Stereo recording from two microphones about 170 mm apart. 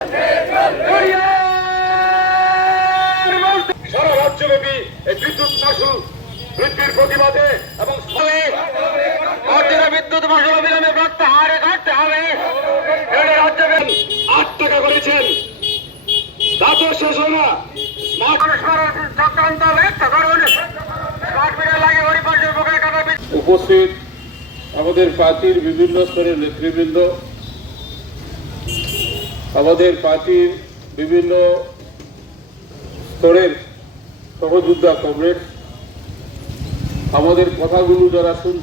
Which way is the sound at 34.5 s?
65° right (ahead or behind).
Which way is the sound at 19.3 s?
60° right (ahead or behind).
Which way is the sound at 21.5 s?
60° right (ahead or behind).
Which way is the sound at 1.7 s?
90° right.